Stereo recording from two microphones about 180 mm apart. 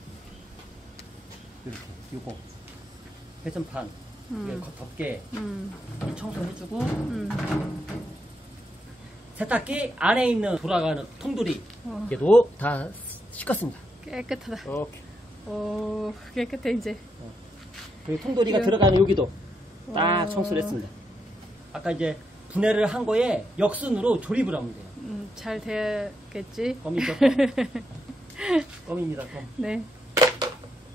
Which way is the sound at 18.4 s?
25° right (ahead or behind).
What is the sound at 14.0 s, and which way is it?
A woman's voice, 5° right (ahead or behind).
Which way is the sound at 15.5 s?
Centre (ahead or behind).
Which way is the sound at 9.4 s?
5° right (ahead or behind).